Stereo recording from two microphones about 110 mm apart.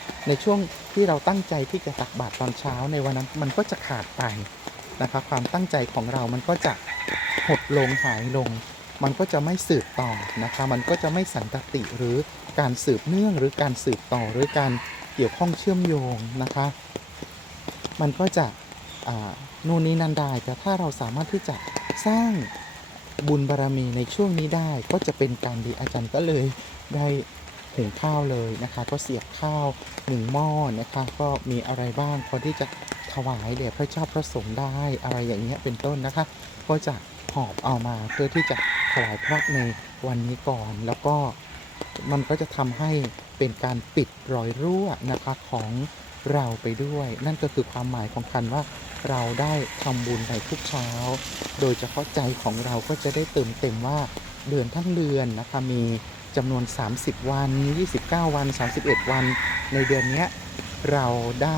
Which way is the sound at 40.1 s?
40° left (ahead or behind).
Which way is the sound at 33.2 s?
40° left (ahead or behind).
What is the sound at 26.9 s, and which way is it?
Speech, 45° left (ahead or behind).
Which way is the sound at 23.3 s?
45° left (ahead or behind).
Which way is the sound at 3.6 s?
25° left (ahead or behind).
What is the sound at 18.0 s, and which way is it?
Speech, 45° left (ahead or behind).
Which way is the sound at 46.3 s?
40° left (ahead or behind).